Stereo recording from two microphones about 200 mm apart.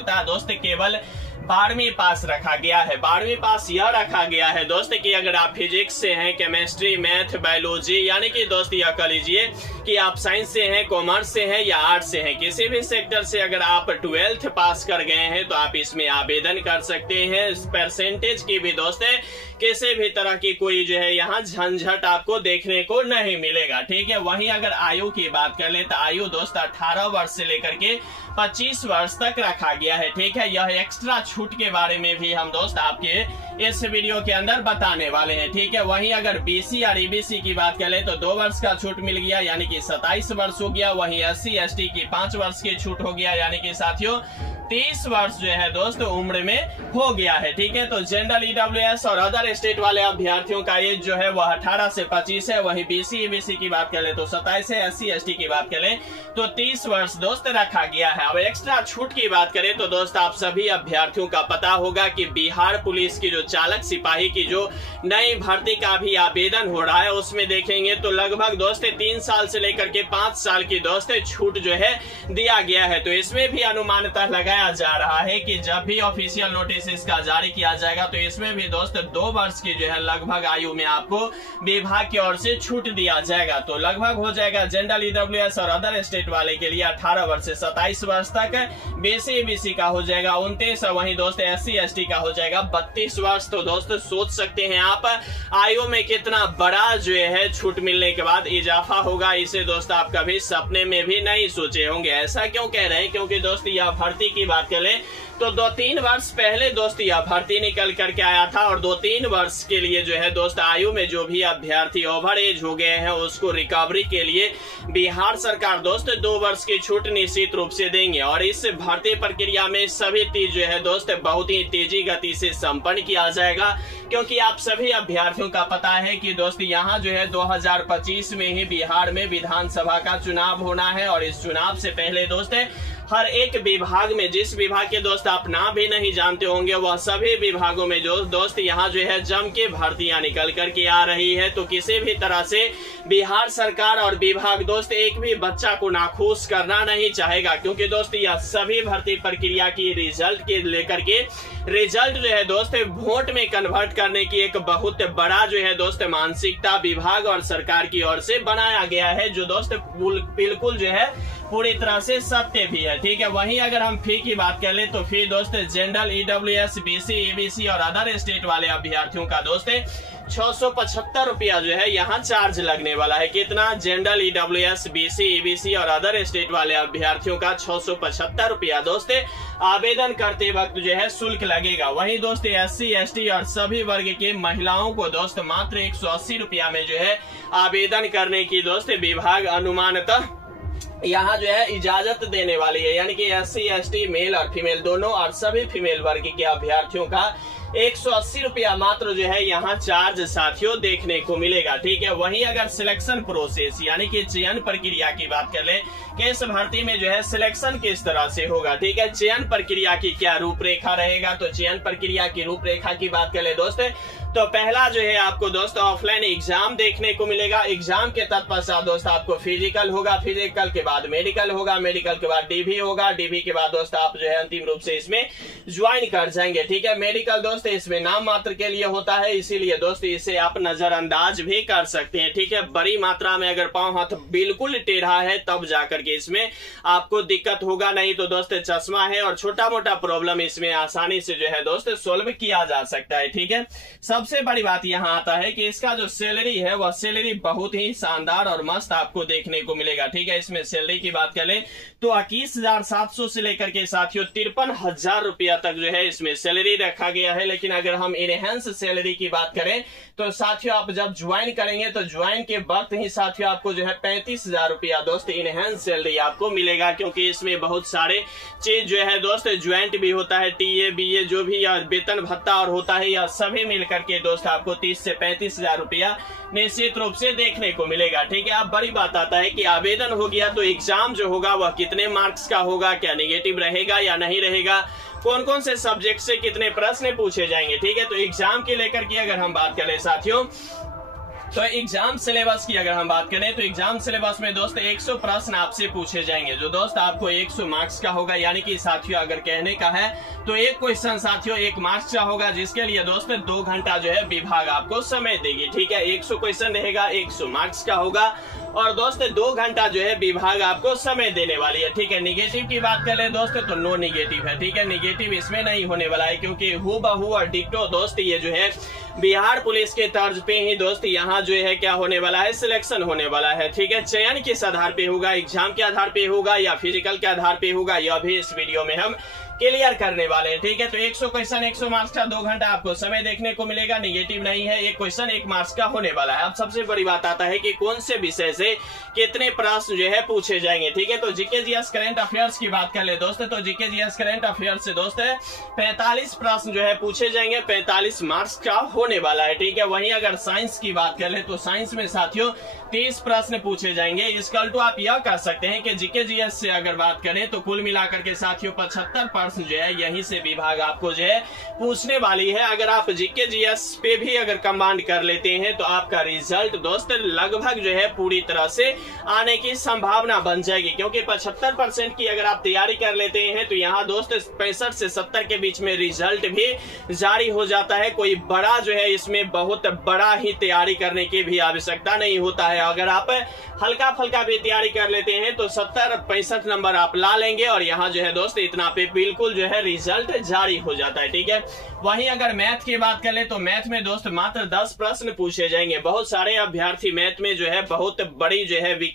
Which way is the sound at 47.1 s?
10° left (ahead or behind).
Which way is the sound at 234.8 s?
Centre (ahead or behind).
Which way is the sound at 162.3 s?
10° left (ahead or behind).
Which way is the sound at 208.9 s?
Centre (ahead or behind).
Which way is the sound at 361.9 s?
Centre (ahead or behind).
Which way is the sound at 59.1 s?
Centre (ahead or behind).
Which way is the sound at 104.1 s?
5° left (ahead or behind).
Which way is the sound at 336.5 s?
Centre (ahead or behind).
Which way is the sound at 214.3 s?
Centre (ahead or behind).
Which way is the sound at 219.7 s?
Centre (ahead or behind).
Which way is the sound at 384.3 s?
Centre (ahead or behind).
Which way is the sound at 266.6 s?
Centre (ahead or behind).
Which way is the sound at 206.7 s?
10° left (ahead or behind).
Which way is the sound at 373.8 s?
Centre (ahead or behind).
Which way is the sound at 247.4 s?
10° left (ahead or behind).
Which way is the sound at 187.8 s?
5° right (ahead or behind).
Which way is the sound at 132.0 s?
Centre (ahead or behind).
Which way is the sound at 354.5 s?
Centre (ahead or behind).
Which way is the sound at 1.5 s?
5° left (ahead or behind).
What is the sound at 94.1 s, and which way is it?
Speech, centre (ahead or behind).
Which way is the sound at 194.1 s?
Centre (ahead or behind).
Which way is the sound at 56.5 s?
5° left (ahead or behind).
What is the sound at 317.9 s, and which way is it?
Speech, centre (ahead or behind).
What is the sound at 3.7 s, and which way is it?
Speech, centre (ahead or behind).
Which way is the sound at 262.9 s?
Centre (ahead or behind).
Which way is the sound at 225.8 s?
Centre (ahead or behind).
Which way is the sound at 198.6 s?
Centre (ahead or behind).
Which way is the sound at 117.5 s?
Centre (ahead or behind).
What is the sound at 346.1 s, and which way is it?
Speech, centre (ahead or behind).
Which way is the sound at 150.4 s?
5° left (ahead or behind).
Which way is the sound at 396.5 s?
Centre (ahead or behind).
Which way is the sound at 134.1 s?
Centre (ahead or behind).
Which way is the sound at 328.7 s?
Centre (ahead or behind).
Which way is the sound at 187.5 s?
Centre (ahead or behind).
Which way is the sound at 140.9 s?
Centre (ahead or behind).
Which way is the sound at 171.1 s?
Centre (ahead or behind).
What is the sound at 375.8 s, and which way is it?
A man's voice, centre (ahead or behind).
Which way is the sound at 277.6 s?
Centre (ahead or behind).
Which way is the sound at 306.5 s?
Centre (ahead or behind).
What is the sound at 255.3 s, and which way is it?
Speech, centre (ahead or behind).